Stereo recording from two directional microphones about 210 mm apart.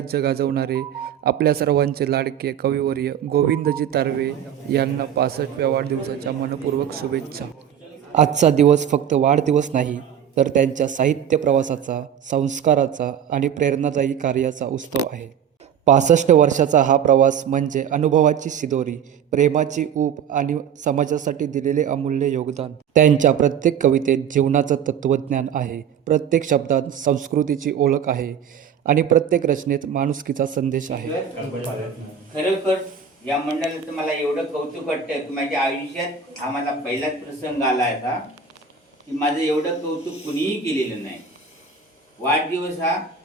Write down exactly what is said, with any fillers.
राज्य गाजवणारे आपल्या सर्वांचे लाडके कविवर्य गोविंदजी तारवे यांना पासष्टव्या वाढदिवसाच्या मनपूर्वक शुभेच्छा। आजचा दिवस फक्त वाढदिवस नाही तर त्यांच्या साहित्य प्रवासाचा, संस्काराचा आणि प्रेरणादायी कार्याचा उत्सव आहे। पासष्ट वर्षाचा हा प्रवास म्हणजे अनुभवाची शिदोरी, प्रेमाची ऊब आणि समाजासाठी दिलेले अमूल्य योगदान। त्यांच्या प्रत्येक कवितेत जीवनाचं तत्त्वज्ञान आहे, प्रत्येक शब्दात संस्कृतीची ओळख आहे आणि प्रत्येक रचनेत माणुसकीचा संदेश आहे। खरोखर या मंडळाचं मला एवढं कौतुक वाटतं की माझ्या आयुष्यात हा माझा पहिलाच प्रसंग आला आहे का की माझं एवढं कौतुक कुणीही केलेलं नाही। वाढदिवस हा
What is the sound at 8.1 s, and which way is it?
A man's voice, 35° right (ahead or behind).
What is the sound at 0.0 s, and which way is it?
Speech, 50° right (ahead or behind).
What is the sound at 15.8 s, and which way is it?
A man's voice, 35° right (ahead or behind).